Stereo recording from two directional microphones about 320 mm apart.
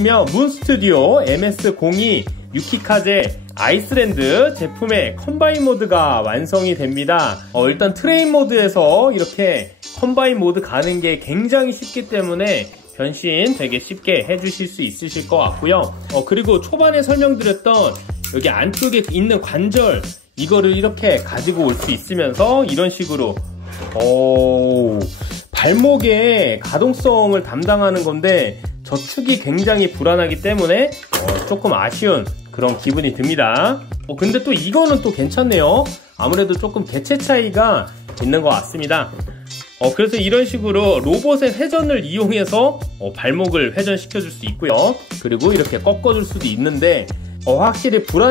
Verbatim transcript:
문스튜디오 엠에스 공이 유키카제 아이슬랜드 제품의 컴바인 모드가 완성이 됩니다. 어, 일단 트레인 모드에서 이렇게 컴바인 모드 가는 게 굉장히 쉽기 때문에 변신 되게 쉽게 해주실 수 있으실 것 같고요. 어, 그리고 초반에 설명드렸던 여기 안쪽에 있는 관절 이거를 이렇게 가지고 올 수 있으면서 이런 식으로 오, 발목의 가동성을 담당하는 건데 저축이 굉장히 불안하기 때문에 어, 조금 아쉬운 그런 기분이 듭니다. 어, 근데 또 이거는 또 괜찮네요. 아무래도 조금 개체 차이가 있는 것 같습니다. 어, 그래서 이런 식으로 로봇의 회전을 이용해서 어, 발목을 회전시켜 줄 수 있고요. 그리고 이렇게 꺾어 줄 수도 있는데 어, 확실히 불안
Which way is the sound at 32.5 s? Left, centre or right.
Centre.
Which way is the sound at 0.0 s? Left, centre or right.
Centre.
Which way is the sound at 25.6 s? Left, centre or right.
Centre.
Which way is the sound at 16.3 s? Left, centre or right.
Left.